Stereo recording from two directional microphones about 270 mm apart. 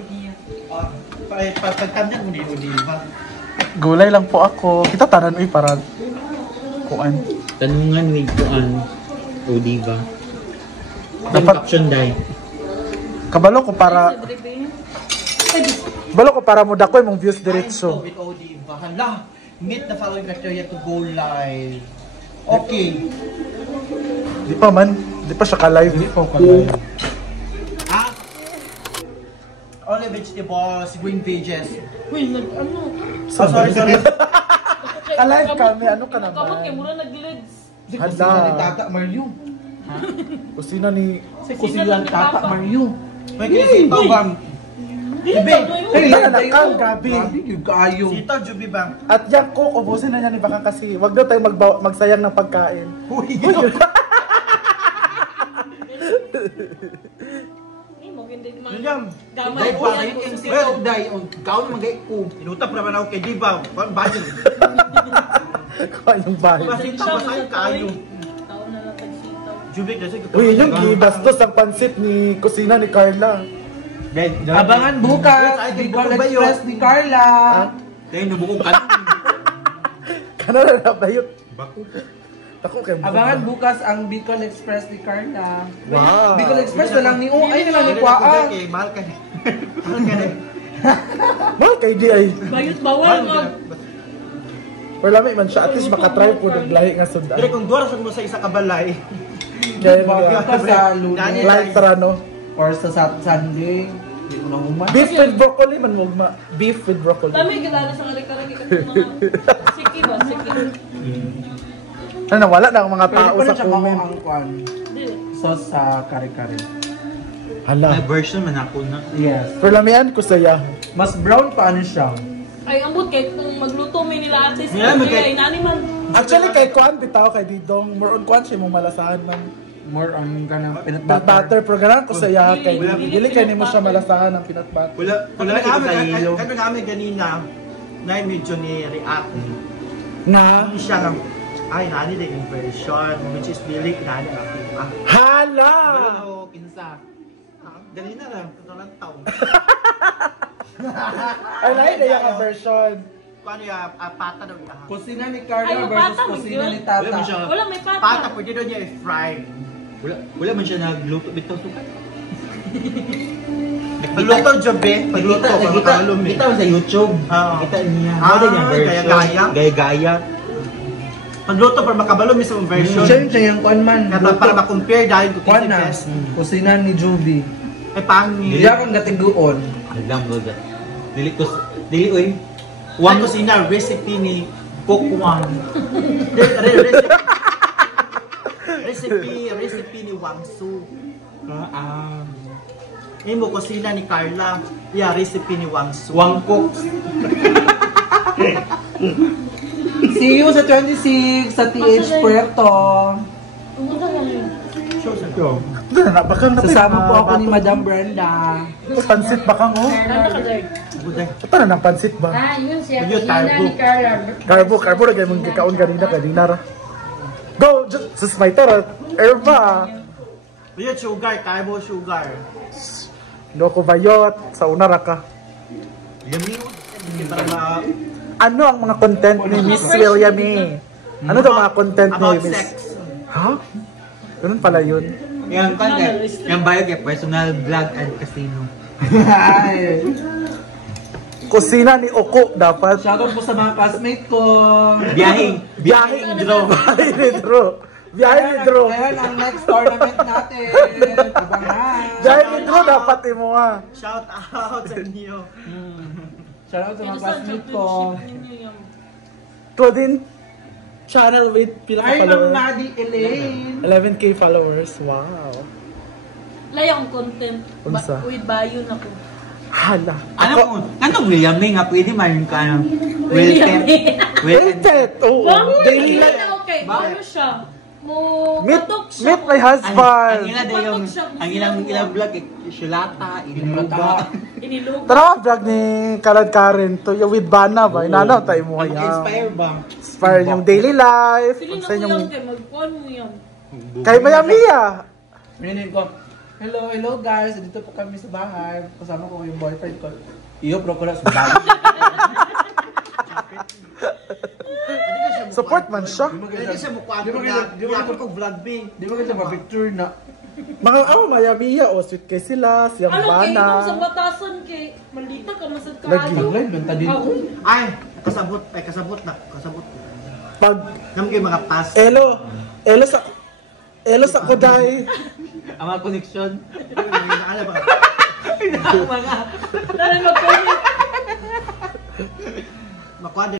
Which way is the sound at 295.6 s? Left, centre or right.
Left.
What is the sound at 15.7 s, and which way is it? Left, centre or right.
Speech, centre.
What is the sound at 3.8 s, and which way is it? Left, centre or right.
A man's voice, centre.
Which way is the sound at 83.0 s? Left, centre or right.
Left.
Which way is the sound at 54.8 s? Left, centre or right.
Centre.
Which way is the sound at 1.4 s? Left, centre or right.
Left.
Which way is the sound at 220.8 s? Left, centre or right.
Centre.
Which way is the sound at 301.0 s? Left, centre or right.
Centre.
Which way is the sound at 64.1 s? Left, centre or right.
Centre.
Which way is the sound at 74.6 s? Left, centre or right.
Left.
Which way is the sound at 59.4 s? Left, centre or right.
Left.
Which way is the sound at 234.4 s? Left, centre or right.
Centre.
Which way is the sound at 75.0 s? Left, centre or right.
Left.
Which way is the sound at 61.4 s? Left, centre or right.
Centre.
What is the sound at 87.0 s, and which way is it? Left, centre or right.
A woman's voice, left.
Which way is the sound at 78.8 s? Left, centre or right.
Centre.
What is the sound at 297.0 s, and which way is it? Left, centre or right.
Speech, centre.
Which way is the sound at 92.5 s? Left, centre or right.
Left.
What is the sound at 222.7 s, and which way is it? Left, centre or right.
Music, centre.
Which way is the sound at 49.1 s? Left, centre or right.
Centre.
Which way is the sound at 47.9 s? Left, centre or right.
Left.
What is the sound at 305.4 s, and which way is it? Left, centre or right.
A man's voice, centre.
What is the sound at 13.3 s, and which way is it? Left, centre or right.
A man's voice, centre.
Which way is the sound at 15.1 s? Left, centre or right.
Centre.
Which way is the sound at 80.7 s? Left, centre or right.
Centre.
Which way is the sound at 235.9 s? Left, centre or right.
Left.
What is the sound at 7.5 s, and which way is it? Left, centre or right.
Speech, centre.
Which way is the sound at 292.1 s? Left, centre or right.
Left.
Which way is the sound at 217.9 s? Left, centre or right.
Centre.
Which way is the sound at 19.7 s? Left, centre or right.
Left.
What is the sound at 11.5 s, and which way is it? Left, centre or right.
Speech, centre.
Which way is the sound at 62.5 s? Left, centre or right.
Centre.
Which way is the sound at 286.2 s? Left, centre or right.
Centre.